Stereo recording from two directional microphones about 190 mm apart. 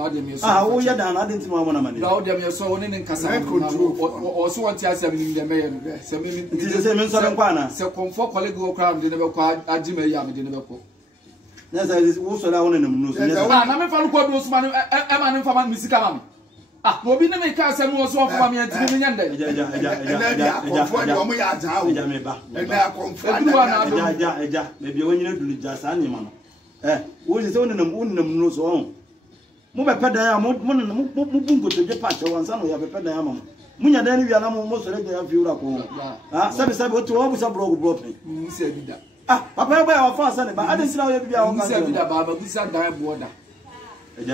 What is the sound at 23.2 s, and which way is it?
Speech, 20° right (ahead or behind).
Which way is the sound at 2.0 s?
20° right (ahead or behind).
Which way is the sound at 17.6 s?
20° right (ahead or behind).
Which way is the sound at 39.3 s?
5° right (ahead or behind).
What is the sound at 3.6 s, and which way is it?
Speech, 20° right (ahead or behind).